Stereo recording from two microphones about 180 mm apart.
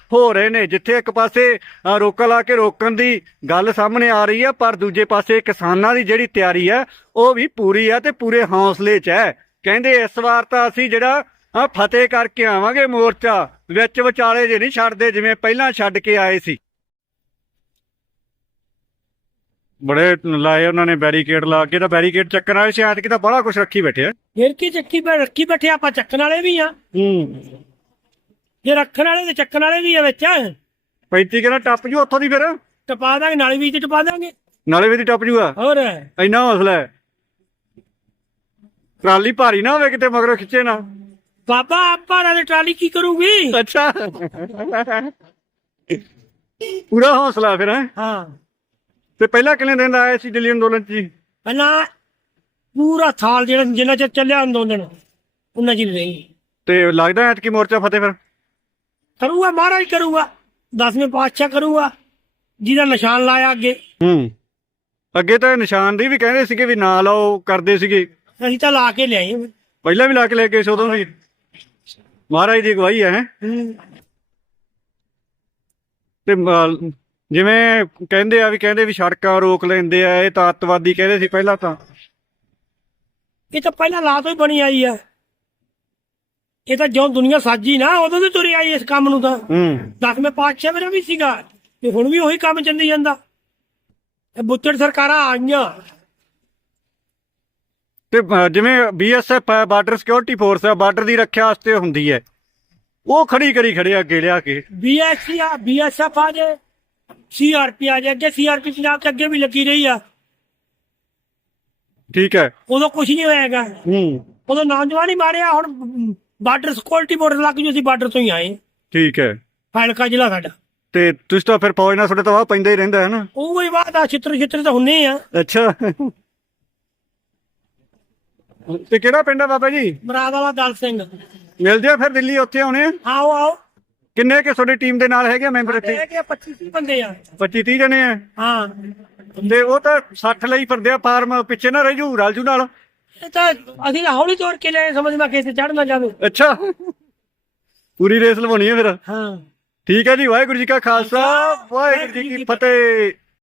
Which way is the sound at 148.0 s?
10° right (ahead or behind).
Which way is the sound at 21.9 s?
5° right (ahead or behind).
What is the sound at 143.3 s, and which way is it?
A man's voice, centre (ahead or behind).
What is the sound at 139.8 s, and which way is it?
Speech, 10° right (ahead or behind).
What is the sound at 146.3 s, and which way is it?
Speech, 10° right (ahead or behind).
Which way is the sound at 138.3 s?
Centre (ahead or behind).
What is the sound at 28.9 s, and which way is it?
A man's voice, 10° right (ahead or behind).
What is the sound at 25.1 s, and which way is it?
Speech, centre (ahead or behind).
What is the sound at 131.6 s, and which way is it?
A man's voice, 10° right (ahead or behind).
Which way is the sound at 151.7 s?
10° right (ahead or behind).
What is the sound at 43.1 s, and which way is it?
A man's voice, 5° right (ahead or behind).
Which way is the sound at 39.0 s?
5° right (ahead or behind).